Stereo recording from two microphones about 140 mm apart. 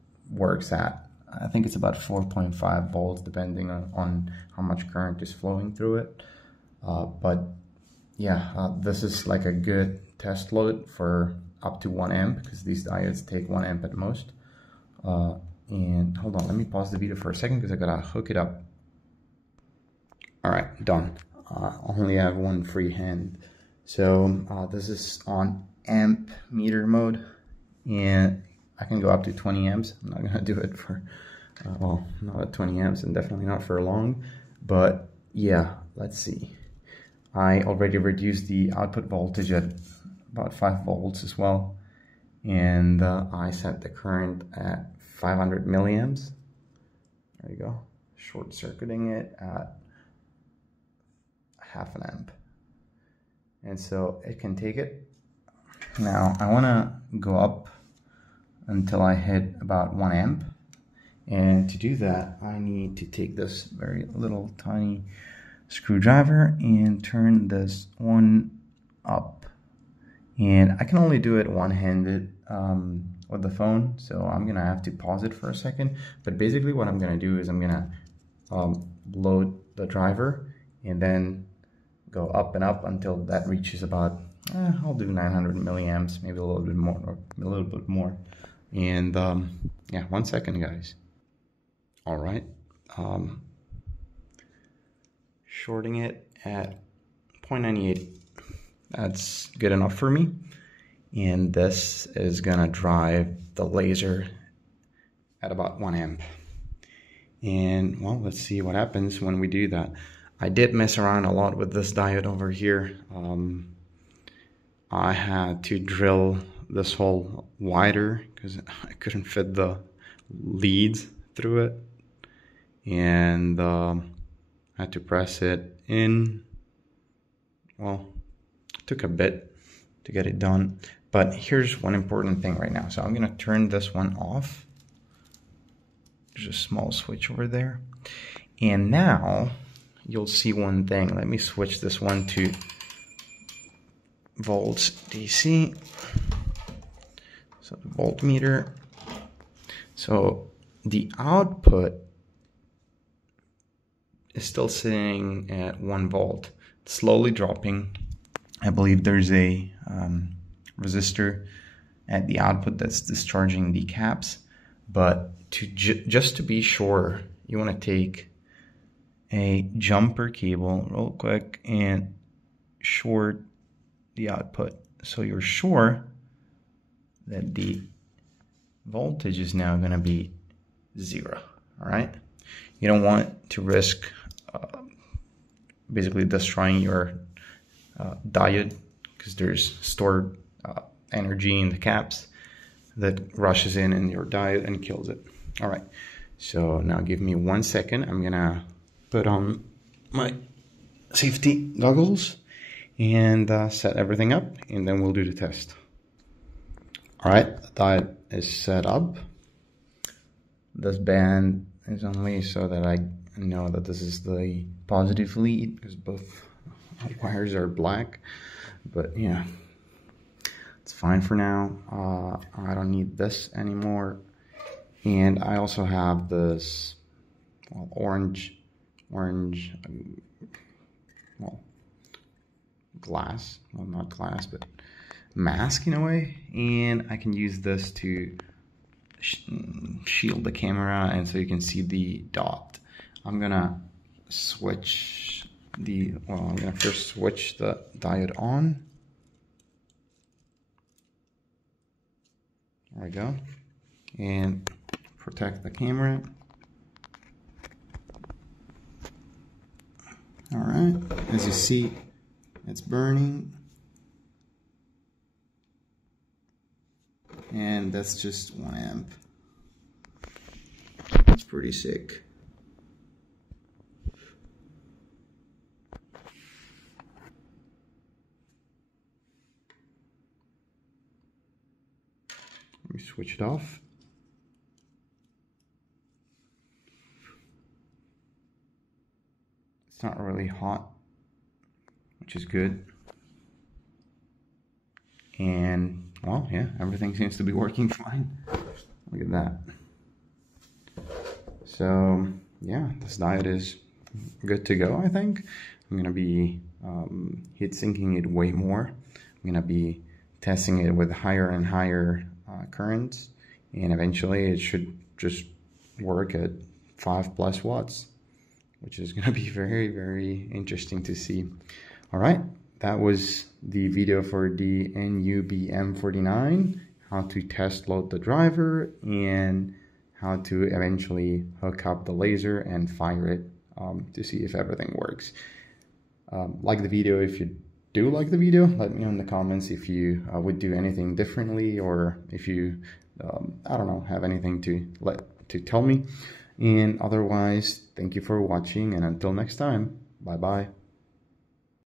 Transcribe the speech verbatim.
works at. I think it's about four point five volts, depending on, on how much current is flowing through it. Uh, but yeah, uh, this is like a good test load for up to one amp, because these diodes take one amp at most. Uh, and hold on, let me pause the video for a second because I gotta hook it up. All right, done. Uh, only have one free hand. So uh, this is on amp meter mode, and I can go up to twenty amps. I'm not gonna do it for, uh, well, not at twenty amps, and definitely not for long. But yeah, let's see. I already reduced the output voltage at about five volts as well, and uh, I set the current at five hundred milliamps. There you go. Short circuiting it at half an amp, and so it can take it. Now I want to go up until I hit about one amp, and to do that I need to take this very little tiny screwdriver and turn this one up, and I can only do it one-handed um, with the phone, so I'm gonna have to pause it for a second. But basically what I'm gonna do is I'm gonna um, load the driver and then go up and up until that reaches about eh, I'll do nine hundred milliamps, maybe a little bit more, or a little bit more. And um, yeah, one second, guys. All right, um, shorting it at zero point nine eight. That's good enough for me. And this is gonna drive the laser at about one amp. And well, let's see what happens when we do that. I did mess around a lot with this diode over here. Um, I had to drill this hole wider because I couldn't fit the leads through it, and um, I had to press it in. Well, it took a bit to get it done, but here's one important thing right now. So I'm gonna turn this one off. There's a small switch over there, and now you'll see one thing. Let me switch this one to volts D C. So the voltmeter. So the output is still sitting at one volt, slowly dropping. I believe there's a um, resistor at the output that's discharging the caps. But to ju just to be sure, you want to take a jumper cable real quick and short the output, so you're sure that the voltage is now going to be zero. All right. You don't want to risk uh, basically destroying your uh, diode, because there's stored uh, energy in the caps that rushes in in your diode and kills it. All right. So now give me one second. I'm gonna put on my safety goggles and uh, set everything up, and then we'll do the test. All right, the diode is set up. This band is only so that I know that this is the positive lead, because both wires are black, but yeah, it's fine for now. Uh, I don't need this anymore. And I also have this well, orange, orange, um, well, glass, well, not glass, but mask in a way. And I can use this to sh shield the camera, and so you can see the dot. I'm gonna switch the, well, I'm gonna first switch the diode on. There we go. And protect the camera. All right, as you see, it's burning. And that's just one amp. It's pretty sick. Let me switch it off. It's not really hot, which is good. And, well, yeah, everything seems to be working fine. Look at that. So, yeah, this diode is good to go, I think. I'm going to be um, heat sinking it way more. I'm going to be testing it with higher and higher uh, currents. And eventually it should just work at five plus watts. Which is going to be very, very interesting to see. All right, that was the video for the N U B M forty-nine, how to test load the driver and how to eventually hook up the laser and fire it um, to see if everything works. Um, like the video if you do like the video. Let me know in the comments if you uh, would do anything differently, or if you, um, I don't know, have anything to let to tell me. And otherwise, thank you for watching, and until next time, bye bye.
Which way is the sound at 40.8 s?
35° left (ahead or behind).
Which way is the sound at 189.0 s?
25° left (ahead or behind).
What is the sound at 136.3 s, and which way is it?
Speech, 5° right (ahead or behind).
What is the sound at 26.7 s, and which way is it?
Speech, 10° left (ahead or behind).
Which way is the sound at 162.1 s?
Centre (ahead or behind).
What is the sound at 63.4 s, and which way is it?
Speech, 30° left (ahead or behind).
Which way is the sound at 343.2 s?
30° left (ahead or behind).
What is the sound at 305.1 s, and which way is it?
Speech, 10° left (ahead or behind).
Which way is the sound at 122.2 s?
5° left (ahead or behind).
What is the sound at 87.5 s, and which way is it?
Speech, 40° left (ahead or behind).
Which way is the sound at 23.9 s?
30° left (ahead or behind).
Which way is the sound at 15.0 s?
40° left (ahead or behind).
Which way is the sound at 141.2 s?
15° left (ahead or behind).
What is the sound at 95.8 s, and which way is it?
Speech, 5° right (ahead or behind).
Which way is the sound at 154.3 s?
Centre (ahead or behind).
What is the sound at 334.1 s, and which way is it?
Speech, 30° left (ahead or behind).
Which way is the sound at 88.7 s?
5° left (ahead or behind).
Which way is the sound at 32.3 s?
30° left (ahead or behind).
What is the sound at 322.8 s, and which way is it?
Speech, 15° left (ahead or behind).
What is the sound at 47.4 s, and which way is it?
Speech, 15° left (ahead or behind).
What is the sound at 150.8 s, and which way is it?
Speech, 40° left (ahead or behind).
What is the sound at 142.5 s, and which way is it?
Speech, 20° left (ahead or behind).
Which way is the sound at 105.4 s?
35° left (ahead or behind).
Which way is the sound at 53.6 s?
10° left (ahead or behind).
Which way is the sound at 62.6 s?
70° left (ahead or behind).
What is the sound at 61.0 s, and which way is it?
Speech, 40° left (ahead or behind).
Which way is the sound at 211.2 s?
10° left (ahead or behind).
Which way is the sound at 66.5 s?
15° left (ahead or behind).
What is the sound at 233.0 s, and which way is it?
Speech, centre (ahead or behind).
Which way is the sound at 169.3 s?
15° right (ahead or behind).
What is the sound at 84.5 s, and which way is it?
Speech, 40° left (ahead or behind).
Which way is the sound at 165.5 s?
30° left (ahead or behind).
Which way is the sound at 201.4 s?
60° left (ahead or behind).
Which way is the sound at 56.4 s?
15° left (ahead or behind).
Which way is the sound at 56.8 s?
30° left (ahead or behind).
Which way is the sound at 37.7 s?
20° left (ahead or behind).